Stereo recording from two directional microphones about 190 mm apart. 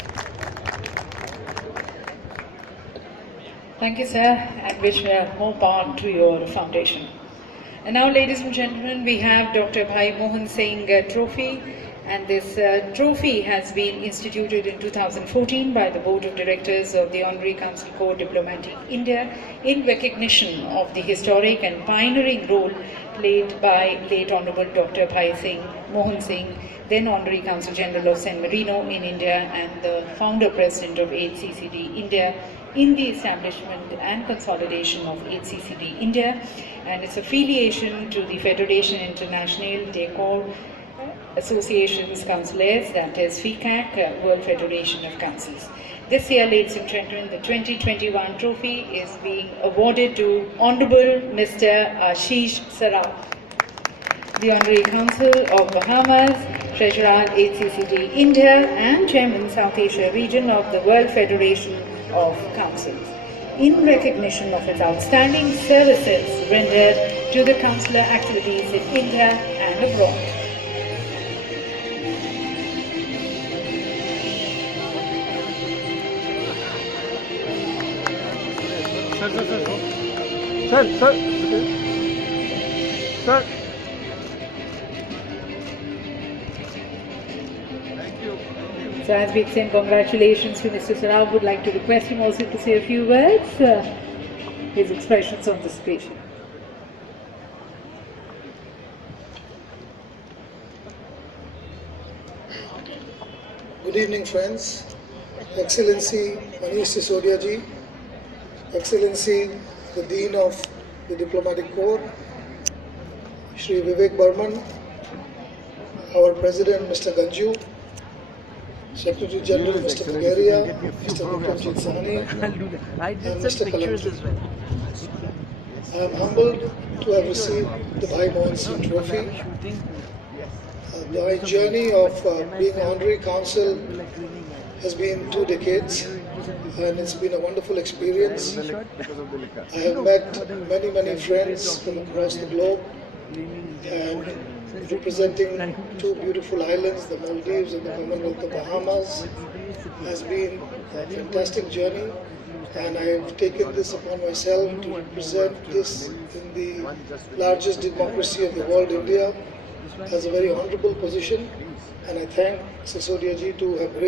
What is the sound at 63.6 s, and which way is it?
A woman's voice, 45° left (ahead or behind).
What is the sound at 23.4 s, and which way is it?
A woman's voice, 45° left (ahead or behind).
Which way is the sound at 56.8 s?
45° left (ahead or behind).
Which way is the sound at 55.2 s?
40° left (ahead or behind).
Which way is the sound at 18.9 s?
50° left (ahead or behind).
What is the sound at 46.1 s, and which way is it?
A woman's voice, 45° left (ahead or behind).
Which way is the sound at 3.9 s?
45° left (ahead or behind).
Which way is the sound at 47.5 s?
45° left (ahead or behind).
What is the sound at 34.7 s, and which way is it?
A woman's voice, 50° left (ahead or behind).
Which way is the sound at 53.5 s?
20° left (ahead or behind).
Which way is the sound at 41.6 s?
45° left (ahead or behind).